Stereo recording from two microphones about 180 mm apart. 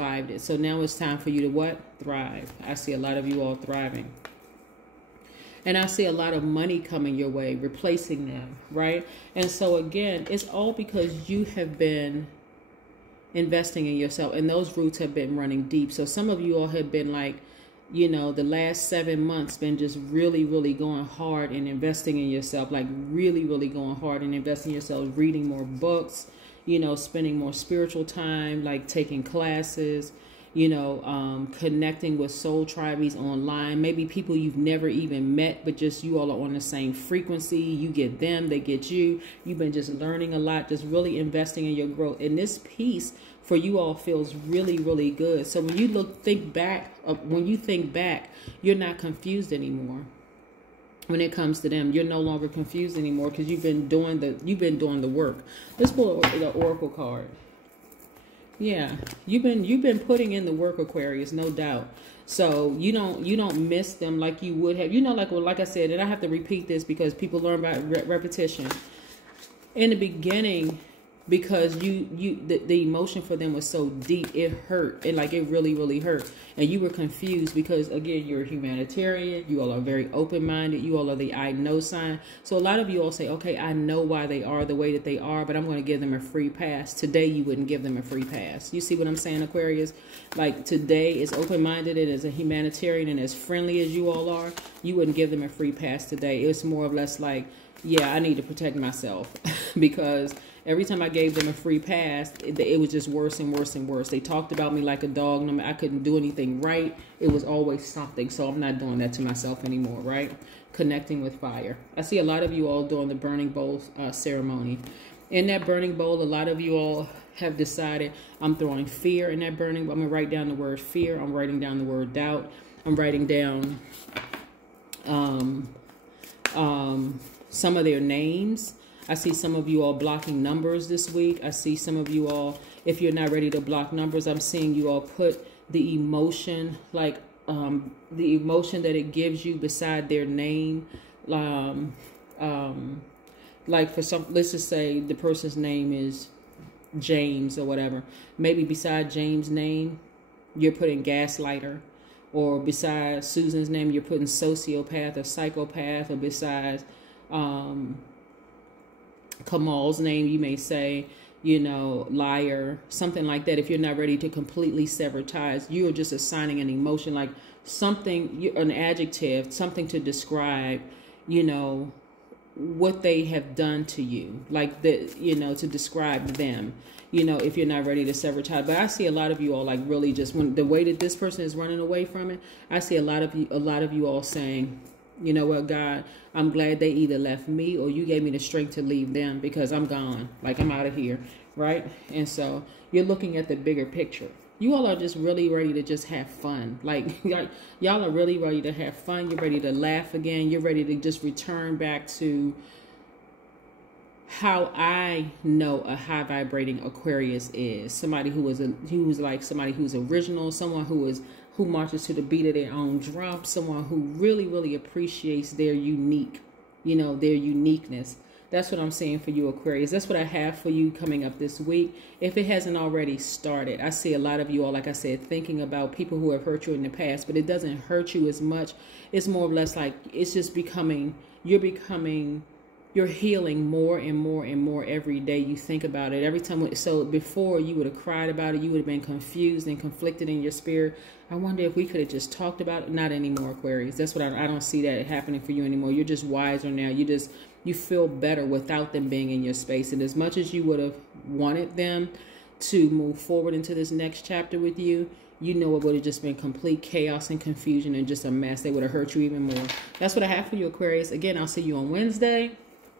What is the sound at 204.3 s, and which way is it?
Speech, 45° right (ahead or behind).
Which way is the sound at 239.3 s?
45° right (ahead or behind).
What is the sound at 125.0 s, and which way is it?
Speech, 45° right (ahead or behind).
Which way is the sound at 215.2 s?
45° right (ahead or behind).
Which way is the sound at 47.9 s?
45° right (ahead or behind).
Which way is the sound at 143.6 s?
50° right (ahead or behind).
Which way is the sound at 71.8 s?
45° right (ahead or behind).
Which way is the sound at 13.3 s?
45° right (ahead or behind).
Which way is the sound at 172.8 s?
45° right (ahead or behind).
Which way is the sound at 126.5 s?
45° right (ahead or behind).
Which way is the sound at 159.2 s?
45° right (ahead or behind).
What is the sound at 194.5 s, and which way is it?
Speech, 45° right (ahead or behind).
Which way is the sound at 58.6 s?
45° right (ahead or behind).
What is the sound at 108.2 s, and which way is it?
Speech, 45° right (ahead or behind).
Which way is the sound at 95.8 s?
50° right (ahead or behind).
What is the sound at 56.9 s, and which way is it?
Speech, 40° right (ahead or behind).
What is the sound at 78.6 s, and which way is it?
Speech, 55° right (ahead or behind).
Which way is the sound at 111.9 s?
40° right (ahead or behind).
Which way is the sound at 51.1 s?
45° right (ahead or behind).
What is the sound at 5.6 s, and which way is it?
Speech, 50° right (ahead or behind).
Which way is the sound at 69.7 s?
45° right (ahead or behind).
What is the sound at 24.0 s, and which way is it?
Speech, 45° right (ahead or behind).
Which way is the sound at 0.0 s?
45° right (ahead or behind).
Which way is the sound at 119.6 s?
45° right (ahead or behind).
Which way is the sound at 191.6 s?
45° right (ahead or behind).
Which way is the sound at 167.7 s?
45° right (ahead or behind).